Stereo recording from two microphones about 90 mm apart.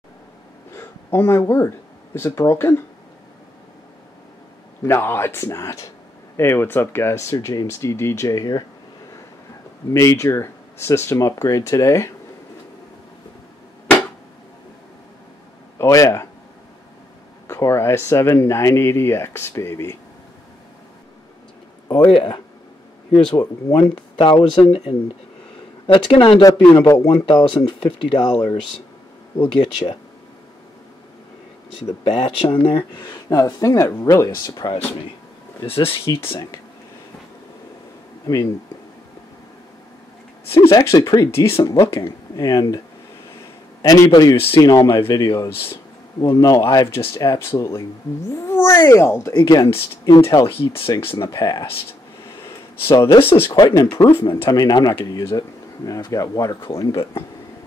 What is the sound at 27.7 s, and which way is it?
Speech, 70° left (ahead or behind).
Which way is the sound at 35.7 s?
90° left.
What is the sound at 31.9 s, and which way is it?
Speech, 60° left (ahead or behind).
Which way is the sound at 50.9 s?
50° left (ahead or behind).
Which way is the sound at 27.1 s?
60° left (ahead or behind).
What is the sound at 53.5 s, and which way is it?
Speech, 50° left (ahead or behind).